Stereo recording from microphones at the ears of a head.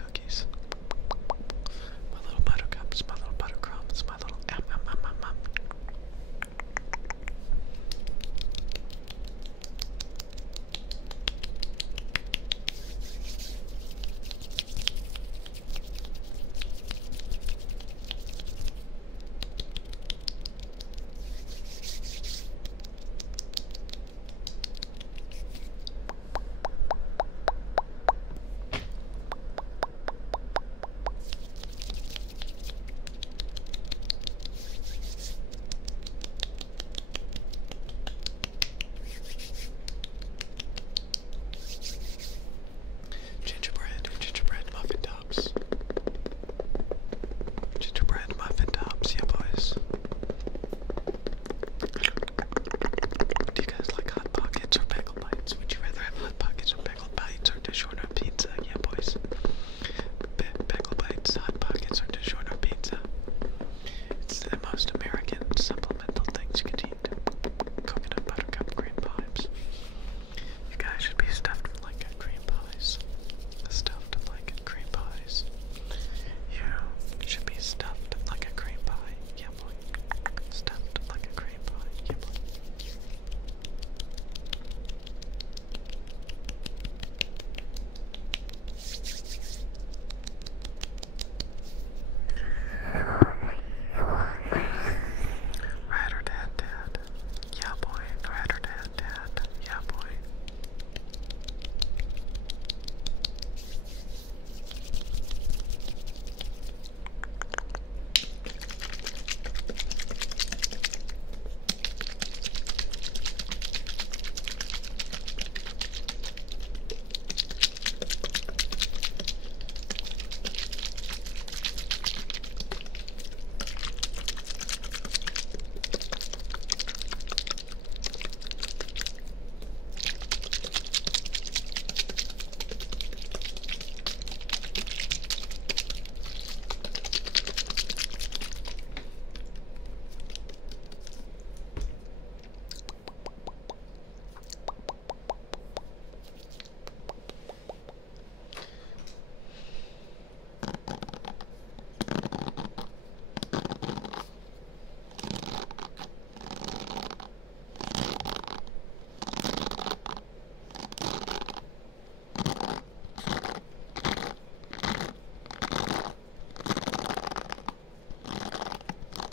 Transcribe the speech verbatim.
cookies. My little buttercups, my little buttercrumbs, my little um, um, um, um, um.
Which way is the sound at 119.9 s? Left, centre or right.
Right.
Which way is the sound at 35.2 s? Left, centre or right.
Right.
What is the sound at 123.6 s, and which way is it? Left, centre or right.
Typing, left.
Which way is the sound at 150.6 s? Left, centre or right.
Left.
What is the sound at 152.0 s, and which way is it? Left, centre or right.
Shuffling cards, left.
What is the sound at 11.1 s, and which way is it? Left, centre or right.
Finger snapping, left.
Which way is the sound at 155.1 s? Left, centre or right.
Right.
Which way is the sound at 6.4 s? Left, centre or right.
Left.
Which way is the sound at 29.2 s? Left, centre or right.
Right.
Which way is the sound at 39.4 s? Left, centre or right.
Left.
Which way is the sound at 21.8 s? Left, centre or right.
Right.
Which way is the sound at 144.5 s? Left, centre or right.
Left.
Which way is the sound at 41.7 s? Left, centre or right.
Right.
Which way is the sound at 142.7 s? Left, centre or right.
Left.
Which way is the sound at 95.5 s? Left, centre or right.
Left.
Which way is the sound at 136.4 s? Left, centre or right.
Left.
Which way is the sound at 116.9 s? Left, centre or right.
Left.